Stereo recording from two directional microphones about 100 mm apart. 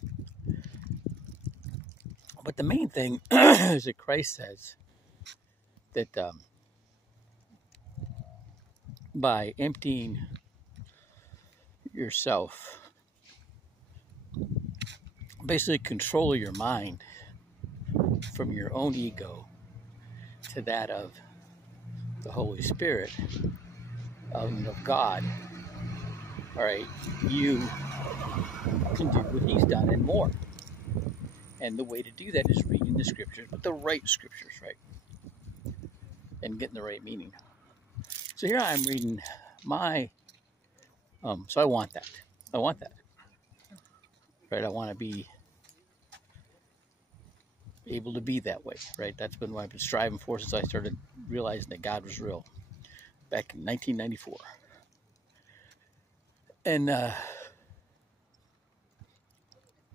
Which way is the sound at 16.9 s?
30° left (ahead or behind).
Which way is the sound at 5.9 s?
25° left (ahead or behind).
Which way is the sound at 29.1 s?
25° left (ahead or behind).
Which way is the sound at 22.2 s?
25° left (ahead or behind).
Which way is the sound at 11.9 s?
20° left (ahead or behind).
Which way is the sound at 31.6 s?
30° left (ahead or behind).